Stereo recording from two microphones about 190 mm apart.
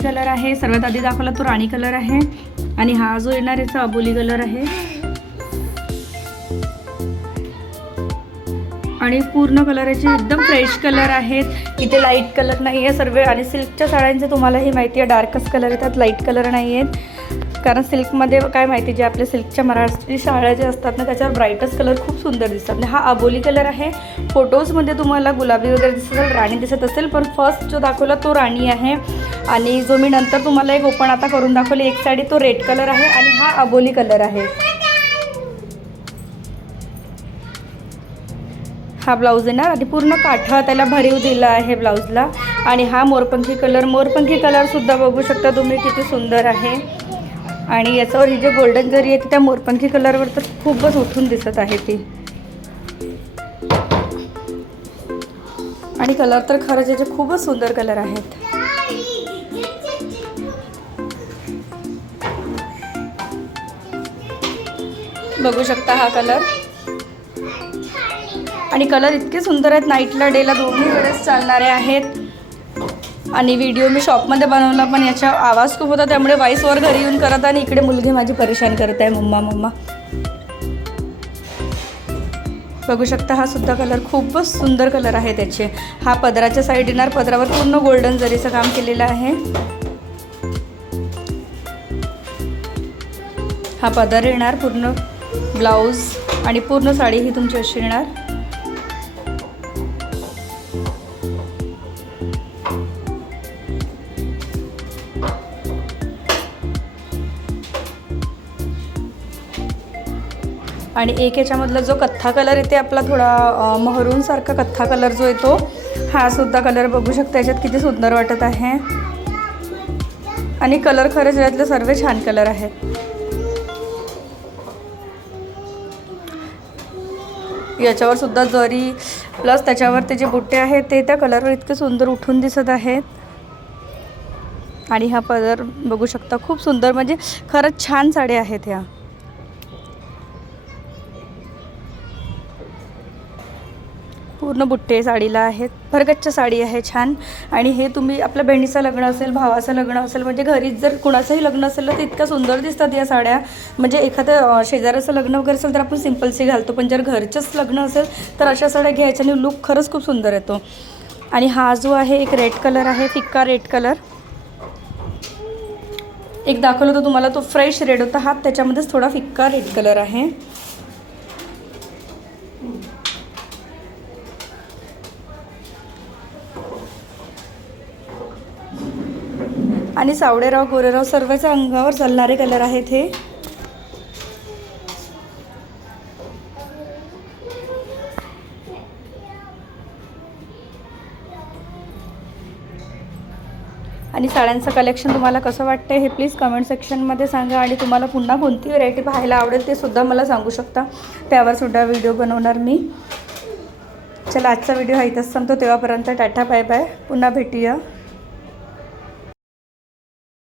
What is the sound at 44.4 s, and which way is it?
Speech, 15° left (ahead or behind).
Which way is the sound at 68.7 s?
10° right (ahead or behind).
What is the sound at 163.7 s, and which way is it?
Speech, 5° right (ahead or behind).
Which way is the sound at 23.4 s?
5° left (ahead or behind).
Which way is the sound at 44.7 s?
Centre (ahead or behind).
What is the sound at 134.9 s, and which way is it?
A woman's voice, 5° right (ahead or behind).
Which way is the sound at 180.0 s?
15° right (ahead or behind).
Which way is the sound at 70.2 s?
Centre (ahead or behind).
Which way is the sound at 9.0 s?
Centre (ahead or behind).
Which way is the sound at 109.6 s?
Centre (ahead or behind).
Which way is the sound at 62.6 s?
Centre (ahead or behind).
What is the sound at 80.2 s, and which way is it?
Music, centre (ahead or behind).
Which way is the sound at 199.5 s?
15° right (ahead or behind).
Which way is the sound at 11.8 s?
10° right (ahead or behind).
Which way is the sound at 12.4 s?
15° left (ahead or behind).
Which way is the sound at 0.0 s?
Centre (ahead or behind).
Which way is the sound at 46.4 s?
15° left (ahead or behind).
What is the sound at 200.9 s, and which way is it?
A woman's voice, 5° right (ahead or behind).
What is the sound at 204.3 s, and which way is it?
A woman's voice, 15° right (ahead or behind).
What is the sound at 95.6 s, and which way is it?
Music, 5° right (ahead or behind).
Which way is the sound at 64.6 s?
Centre (ahead or behind).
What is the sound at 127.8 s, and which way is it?
A woman's voice, centre (ahead or behind).